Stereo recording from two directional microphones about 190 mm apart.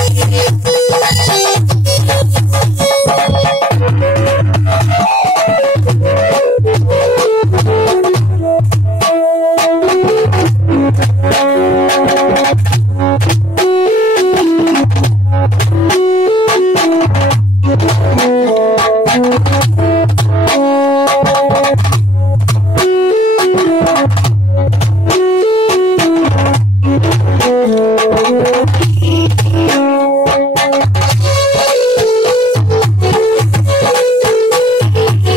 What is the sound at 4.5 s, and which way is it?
Music, 30° left (ahead or behind).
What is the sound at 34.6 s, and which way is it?
Music, 25° left (ahead or behind).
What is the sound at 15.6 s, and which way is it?
Music, 40° left (ahead or behind).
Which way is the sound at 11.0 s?
50° left (ahead or behind).